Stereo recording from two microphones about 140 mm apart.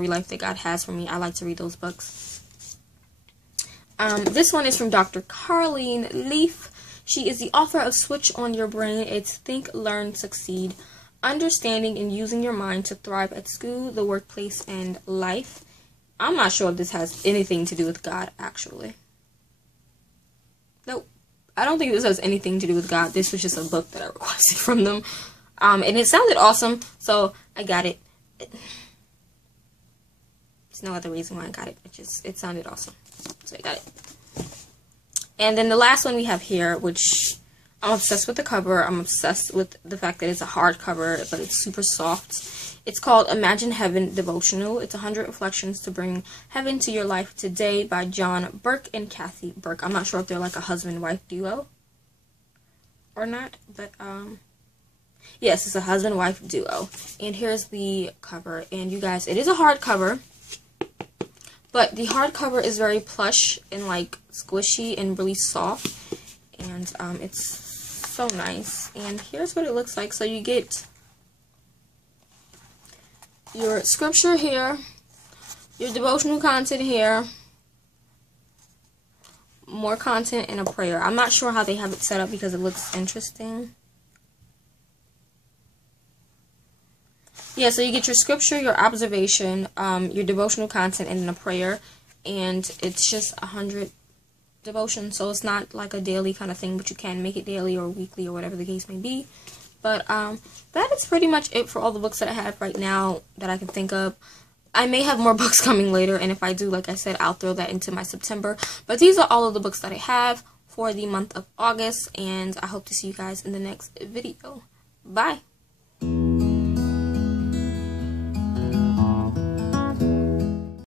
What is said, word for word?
life that God has for me. I like to read those books. Um, this one is from Doctor Carleen Leaf. She is the author of Switch on Your Brain. It's Think, Learn, Succeed. Understanding and using your mind to thrive at school, the workplace, and life. I'm not sure if this has anything to do with God, actually. Nope. I don't think this has anything to do with God. This was just a book that I requested from them. Um, and it sounded awesome, so I got it. There's no other reason why I got it. It just, it sounded awesome. So I got it. And then the last one we have here, which I'm obsessed with the cover. I'm obsessed with the fact that it's a hardcover, but it's super soft. It's called Imagine Heaven Devotional. It's one hundred Reflections to Bring Heaven to Your Life Today by John Burke and Kathy Burke. I'm not sure if they're like a husband-wife duo or not, but um, yes, it's a husband-wife duo. And here's the cover. And you guys, it is a hardcover, but the hardcover is very plush and like squishy and really soft. And um, it's so nice. And here's what it looks like. So you get your scripture here, your devotional content here, more content, and a prayer. I'm not sure how they have it set up because it looks interesting. Yeah, so you get your scripture, your observation, um, your devotional content, and then a prayer. And it's just a hundred devotions, so it's not like a daily kind of thing, but you can make it daily or weekly or whatever the case may be. But um, that is pretty much it for all the books that I have right now that I can think of. I may have more books coming later, and if I do, like I said, I'll throw that into my September. But these are all of the books that I have for the month of August, and I hope to see you guys in the next video. Bye!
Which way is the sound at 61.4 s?
5° left (ahead or behind).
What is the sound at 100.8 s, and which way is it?
A woman's voice, 15° left (ahead or behind).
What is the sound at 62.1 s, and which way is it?
Speech, 5° left (ahead or behind).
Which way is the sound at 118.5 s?
Centre (ahead or behind).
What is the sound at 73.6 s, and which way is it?
Speech, 5° left (ahead or behind).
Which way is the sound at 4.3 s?
15° left (ahead or behind).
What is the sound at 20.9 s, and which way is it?
Speech, 5° left (ahead or behind).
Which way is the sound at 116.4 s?
Centre (ahead or behind).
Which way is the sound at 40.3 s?
10° left (ahead or behind).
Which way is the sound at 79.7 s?
5° left (ahead or behind).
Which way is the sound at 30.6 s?
5° left (ahead or behind).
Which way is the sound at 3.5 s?
10° left (ahead or behind).